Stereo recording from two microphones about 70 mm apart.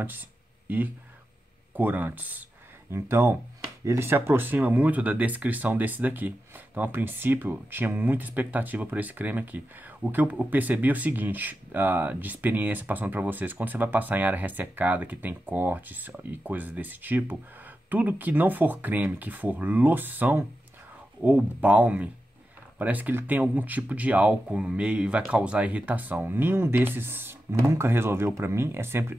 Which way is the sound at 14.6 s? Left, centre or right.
Right.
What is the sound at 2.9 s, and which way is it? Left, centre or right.
Speech, right.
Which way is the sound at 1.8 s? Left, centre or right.
Right.